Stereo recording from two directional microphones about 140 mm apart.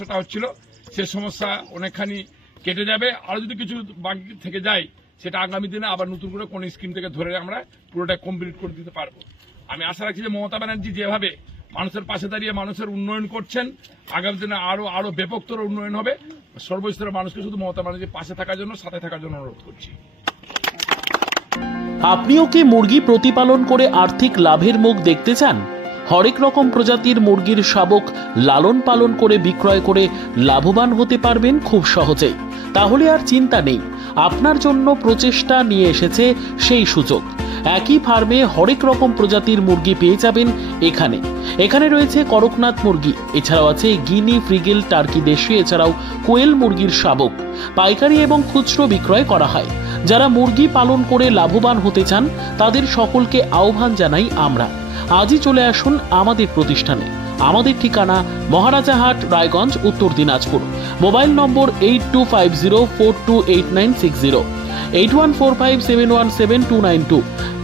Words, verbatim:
হচ্ছিল সে সমস্যা অনেকখানি কেটে যাবে। আর যদি কিছু বাকি থেকে যায় সেটা আগামী দিনে আবার নতুন করে কোন স্কিম থেকে ধরে আমরা পুরোটা কমপ্লিট করে দিতে পারবো। আমি আশা রাখছি যে মমতা ব্যানার্জি যেভাবে মানুষের পাশে দাঁড়িয়ে মানুষের উন্নয়ন করছেন, আগামী দিনে আরো আরো ব্যাপকতর উন্নয়ন হবে। সর্বস্তরের মানুষকে শুধু মমতা ব্যানার্জির পাশে থাকার জন্য, সাথে থাকার জন্য অনুরোধ করছি। আপনিও কি মুরগি প্রতিপালন করে আর্থিক লাভের মুখ দেখতে চান? হরেক রকম প্রজাতির মুরগির শাবক লালন পালন করে বিক্রয় করে লাভবান হতে পারবেন খুব সহজেই। তাহলে আর চিন্তা নেই, আপনার জন্য প্রচেষ্টা নিয়ে এসেছে সেই সুযোগ। একই ফার্মে হরেক রকম প্রজাতির মুরগি পেয়ে যাবেন এখানে। এখানে রয়েছে করকনাথ মুরগি, এছাড়াও আছে গিনি, ফ্রিগেল, টার্কি দেশি, এছাড়াও কোয়েল মুরগির শাবক। পাইকারি এবং খুচরো বিক্রয় করা হয়। যারা মুরগি পালন করে লাভবান হতে চান তাদের সকলকে আহ্বান জানাই আমরা। আজই চলে আসুন আমাদের প্রতিষ্ঠানে। আমাদের ঠিকানা মহারাজাহাট, রায়গঞ্জ, উত্তর Dinajpur. Mobile number eight two five zero four two eight nine six zero, eight one four five seven one seven two nine two.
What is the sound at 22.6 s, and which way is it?
Speech, 30° right (ahead or behind).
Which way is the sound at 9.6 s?
Centre (ahead or behind).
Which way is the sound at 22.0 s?
30° right (ahead or behind).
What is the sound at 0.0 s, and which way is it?
A man's voice, centre (ahead or behind).